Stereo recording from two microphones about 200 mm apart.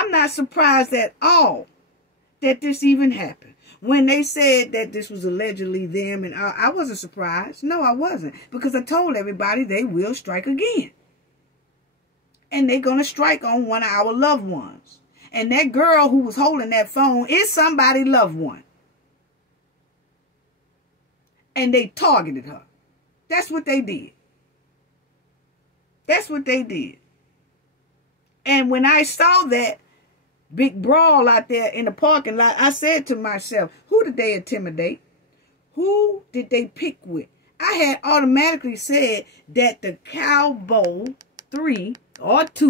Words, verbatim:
I'm not surprised at all that this even happened. When they said that this was allegedly them, and I, I wasn't surprised. No, I wasn't. Because I told everybody they will strike again. And they're going to strike on one of our loved ones. And that girl who was holding that phone is somebody's loved one. And they targeted her. That's what they did. That's what they did. And when I saw that big brawl out there in the parking lot, I said to myself, who did they intimidate? Who did they pick with? I had automatically said that the Cowboy three or two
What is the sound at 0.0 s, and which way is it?
A woman's voice, 55° left (ahead or behind).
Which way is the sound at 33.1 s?
50° left (ahead or behind).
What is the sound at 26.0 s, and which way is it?
Speech, 55° left (ahead or behind).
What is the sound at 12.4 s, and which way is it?
A woman's voice, 50° left (ahead or behind).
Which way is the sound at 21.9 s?
50° left (ahead or behind).